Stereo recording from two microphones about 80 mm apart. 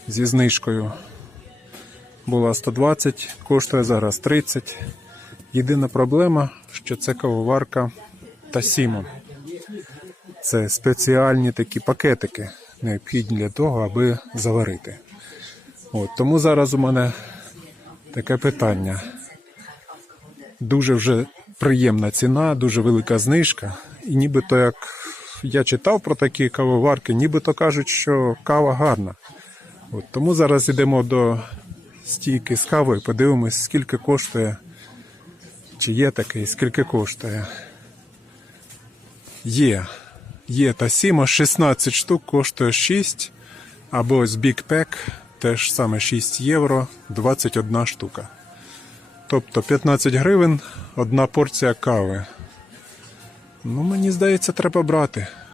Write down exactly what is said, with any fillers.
зі знижкою. Була сто двадцять, коштує зараз тридцять. Єдина проблема, що це кавоварка Tassimo. Це спеціальні такі пакетики, необхідні для того, аби заварити. От, тому зараз у мене таке питання. Дуже вже приємна ціна, дуже велика знижка. І нібито, як я читав про такі кавоварки, нібито кажуть, що кава гарна. От, тому зараз йдемо до стійки з кавою, подивимось, скільки коштує, чи є такий, скільки коштує. Є. Є Tassimo, шістнадцять штук, коштує шість, або ось Big Pack, теж саме шість євро, двадцять одна штука. Тобто п'ятнадцять гривень, одна порція кави. Ну, мені здається, треба брати.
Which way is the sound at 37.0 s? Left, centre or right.
Right.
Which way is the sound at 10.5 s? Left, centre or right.
Right.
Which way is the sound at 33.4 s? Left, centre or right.
Right.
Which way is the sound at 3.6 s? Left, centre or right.
Right.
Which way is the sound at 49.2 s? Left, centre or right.
Centre.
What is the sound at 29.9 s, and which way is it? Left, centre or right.
Speech, right.